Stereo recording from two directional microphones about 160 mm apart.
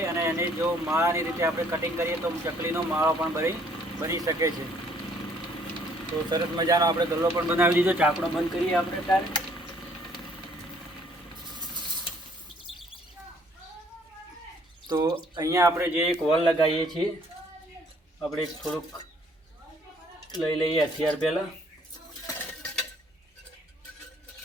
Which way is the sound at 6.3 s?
25° right (ahead or behind).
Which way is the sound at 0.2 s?
15° right (ahead or behind).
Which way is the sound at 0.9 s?
20° right (ahead or behind).